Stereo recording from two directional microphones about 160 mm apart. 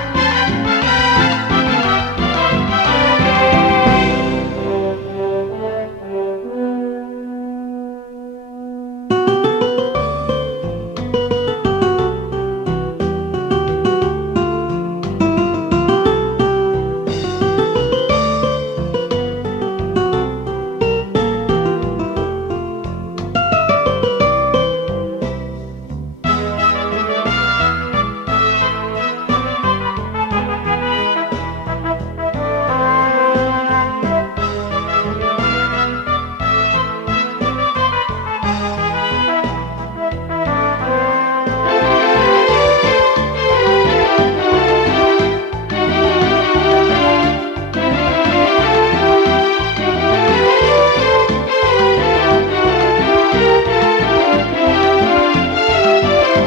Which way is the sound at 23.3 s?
35° right (ahead or behind).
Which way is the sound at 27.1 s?
45° right (ahead or behind).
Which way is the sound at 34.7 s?
45° right (ahead or behind).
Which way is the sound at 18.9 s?
35° right (ahead or behind).